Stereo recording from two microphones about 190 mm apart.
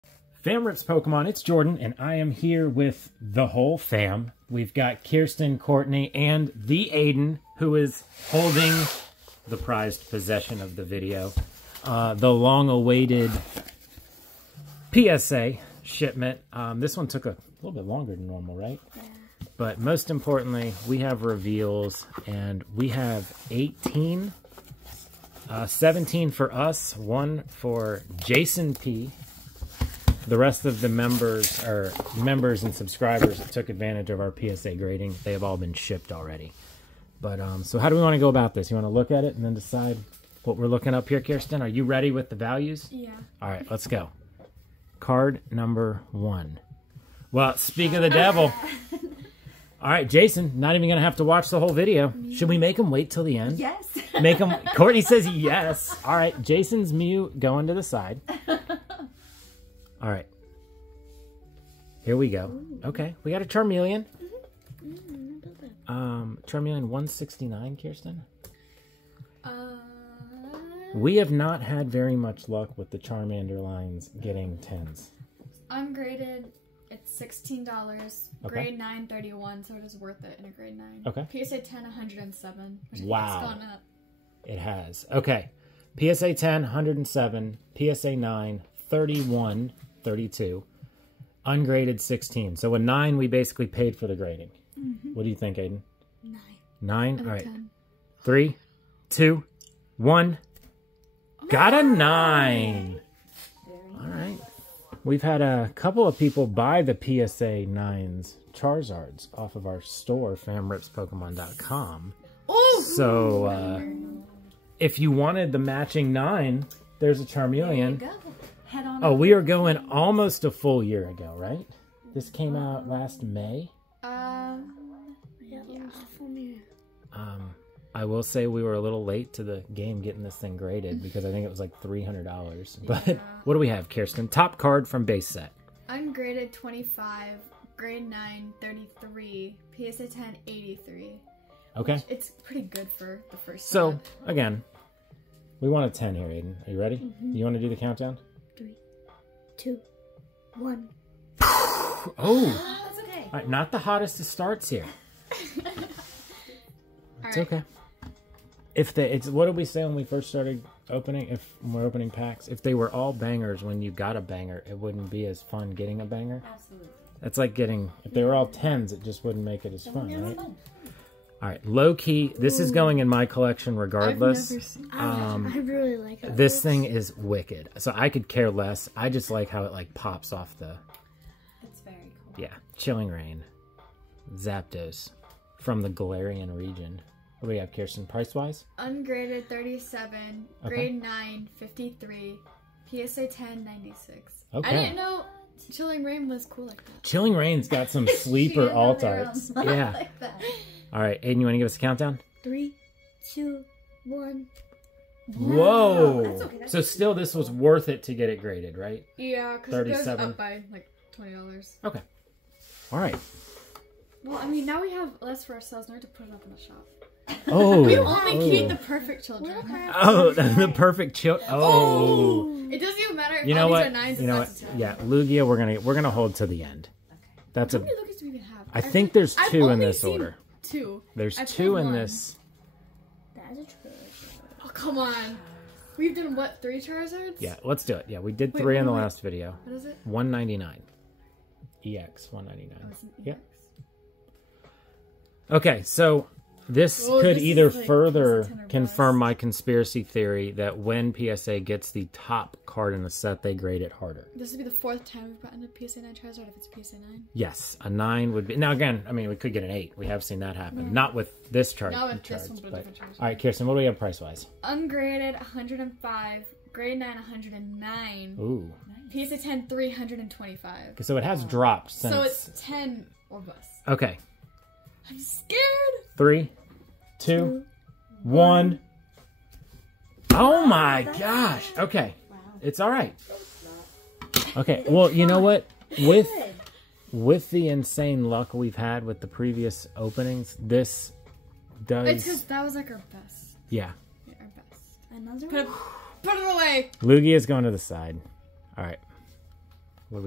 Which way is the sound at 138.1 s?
60° right (ahead or behind).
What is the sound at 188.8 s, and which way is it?
Speech, 60° right (ahead or behind).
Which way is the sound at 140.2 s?
65° right (ahead or behind).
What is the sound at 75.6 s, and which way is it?
A woman's voice, 70° right (ahead or behind).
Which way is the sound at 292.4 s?
55° right (ahead or behind).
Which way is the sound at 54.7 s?
10° left (ahead or behind).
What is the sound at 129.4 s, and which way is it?
Speech, 10° right (ahead or behind).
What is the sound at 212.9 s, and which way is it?
Speech, 15° left (ahead or behind).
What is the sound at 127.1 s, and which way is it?
Music, 5° left (ahead or behind).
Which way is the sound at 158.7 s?
15° left (ahead or behind).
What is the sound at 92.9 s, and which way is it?
Speech, 5° left (ahead or behind).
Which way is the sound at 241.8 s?
40° right (ahead or behind).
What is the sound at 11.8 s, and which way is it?
Speech, 20° left (ahead or behind).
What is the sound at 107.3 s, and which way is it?
Speech, 35° left (ahead or behind).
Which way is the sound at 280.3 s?
10° left (ahead or behind).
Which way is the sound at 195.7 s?
65° right (ahead or behind).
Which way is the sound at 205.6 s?
Centre (ahead or behind).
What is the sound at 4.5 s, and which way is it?
Speech, 40° right (ahead or behind).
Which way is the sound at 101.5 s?
10° left (ahead or behind).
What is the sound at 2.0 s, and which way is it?
Speech, 55° left (ahead or behind).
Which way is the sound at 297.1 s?
10° left (ahead or behind).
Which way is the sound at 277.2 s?
35° left (ahead or behind).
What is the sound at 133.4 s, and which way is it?
A man's voice, 5° left (ahead or behind).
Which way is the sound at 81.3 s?
65° right (ahead or behind).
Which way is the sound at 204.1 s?
65° left (ahead or behind).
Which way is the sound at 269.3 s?
65° right (ahead or behind).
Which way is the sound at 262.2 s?
Centre (ahead or behind).